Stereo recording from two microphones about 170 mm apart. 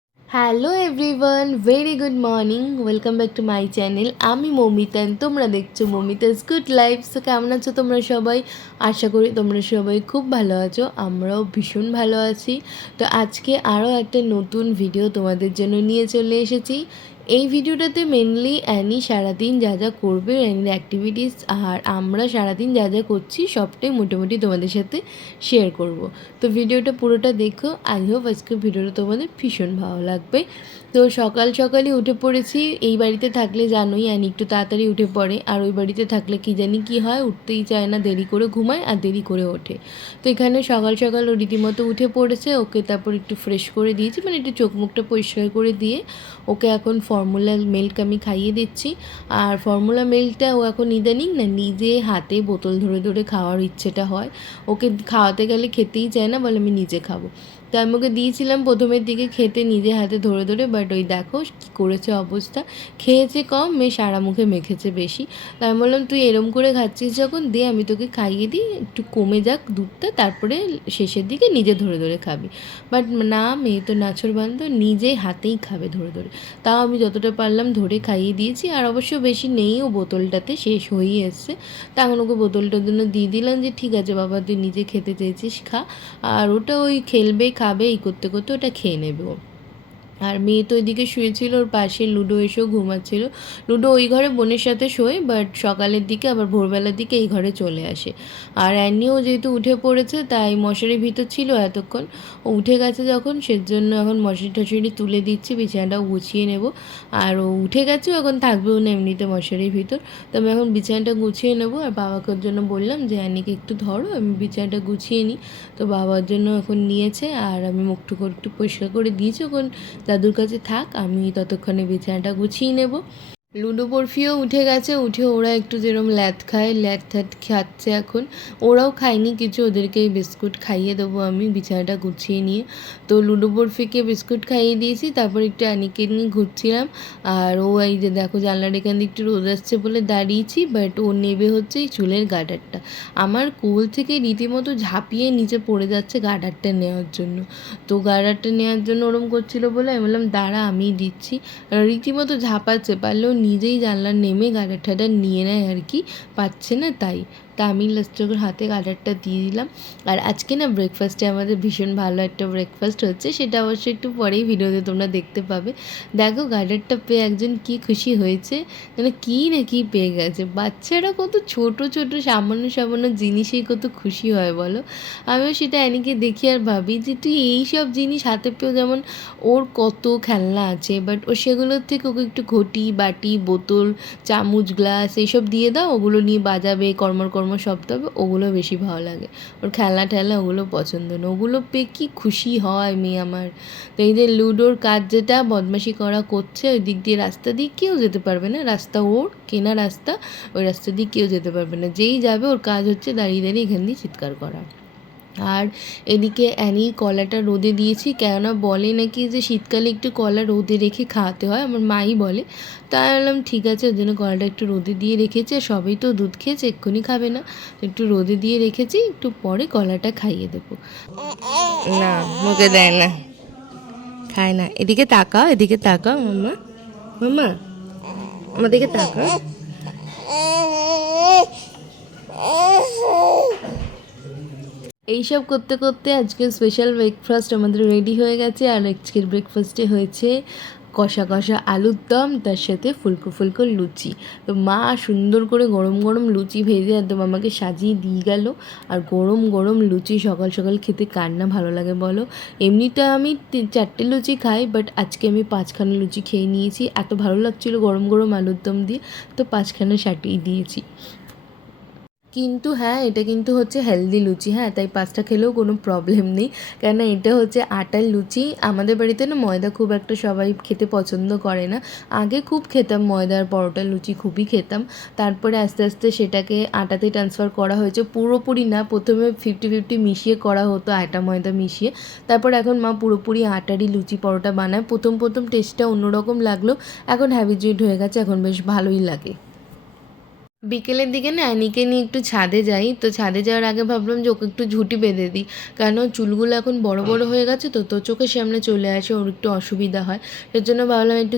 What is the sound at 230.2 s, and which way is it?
Babbling, 30° right (ahead or behind).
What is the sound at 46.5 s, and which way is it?
Speech, 30° left (ahead or behind).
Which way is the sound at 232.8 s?
60° right (ahead or behind).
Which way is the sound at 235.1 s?
25° left (ahead or behind).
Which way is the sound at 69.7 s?
35° left (ahead or behind).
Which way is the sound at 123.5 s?
25° left (ahead or behind).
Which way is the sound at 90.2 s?
35° left (ahead or behind).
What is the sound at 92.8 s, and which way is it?
Speech, 35° left (ahead or behind).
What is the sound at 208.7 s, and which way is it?
Speech, 20° left (ahead or behind).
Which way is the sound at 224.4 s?
60° right (ahead or behind).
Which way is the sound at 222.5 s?
70° right (ahead or behind).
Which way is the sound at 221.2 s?
30° right (ahead or behind).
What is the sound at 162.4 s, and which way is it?
A woman's voice, 25° left (ahead or behind).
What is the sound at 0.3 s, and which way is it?
Speech, 25° left (ahead or behind).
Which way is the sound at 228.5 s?
80° right.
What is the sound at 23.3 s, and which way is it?
Speech, 25° left (ahead or behind).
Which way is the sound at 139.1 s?
25° left (ahead or behind).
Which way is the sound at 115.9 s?
35° left (ahead or behind).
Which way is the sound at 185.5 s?
25° left (ahead or behind).